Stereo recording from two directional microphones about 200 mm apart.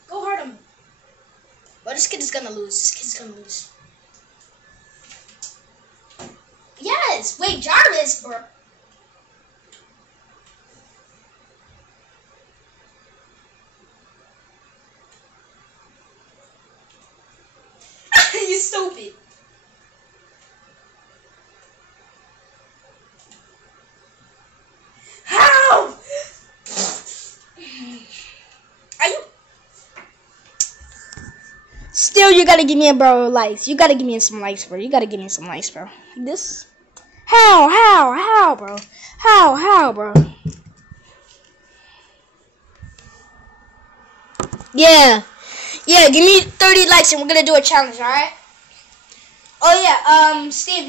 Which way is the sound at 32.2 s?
Centre (ahead or behind).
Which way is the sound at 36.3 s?
15° right (ahead or behind).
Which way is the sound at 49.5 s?
25° left (ahead or behind).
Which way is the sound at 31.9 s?
20° right (ahead or behind).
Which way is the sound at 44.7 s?
30° left (ahead or behind).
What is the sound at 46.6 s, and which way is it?
A woman's voice, 10° left (ahead or behind).